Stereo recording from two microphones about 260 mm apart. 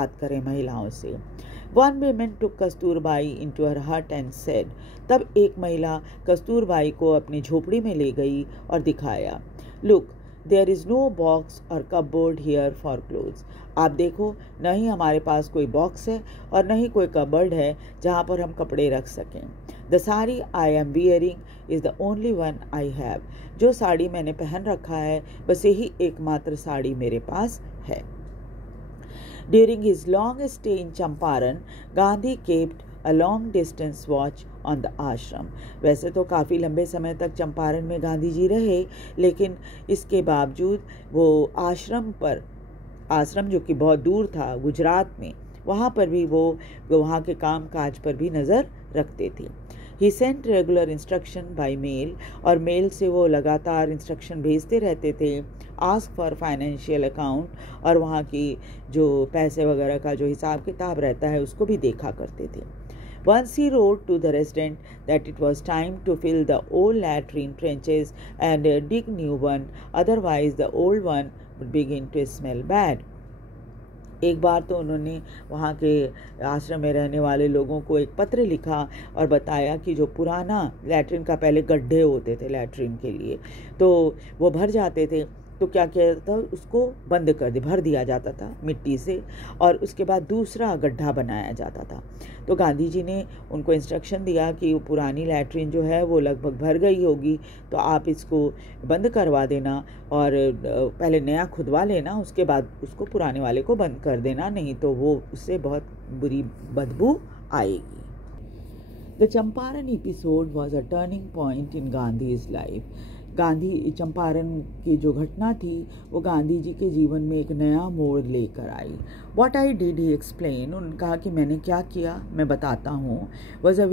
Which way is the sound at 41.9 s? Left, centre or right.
Left.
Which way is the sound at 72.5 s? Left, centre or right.
Left.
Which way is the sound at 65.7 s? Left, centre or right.
Left.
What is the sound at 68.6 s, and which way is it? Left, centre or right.
Speech, left.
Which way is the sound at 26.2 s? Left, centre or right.
Left.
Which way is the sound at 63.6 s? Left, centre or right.
Left.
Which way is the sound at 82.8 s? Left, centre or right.
Left.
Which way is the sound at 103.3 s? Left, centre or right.
Left.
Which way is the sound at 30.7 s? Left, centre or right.
Left.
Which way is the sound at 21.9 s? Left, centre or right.
Left.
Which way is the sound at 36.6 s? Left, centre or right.
Left.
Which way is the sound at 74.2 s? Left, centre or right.
Left.